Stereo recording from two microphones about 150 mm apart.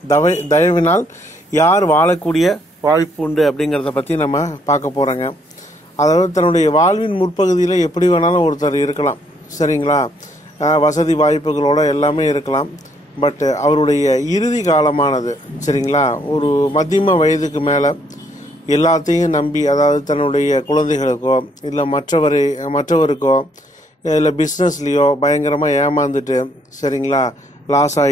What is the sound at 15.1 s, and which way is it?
Speech, 55° left (ahead or behind).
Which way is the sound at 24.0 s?
50° left (ahead or behind).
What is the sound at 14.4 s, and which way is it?
Speech, 50° left (ahead or behind).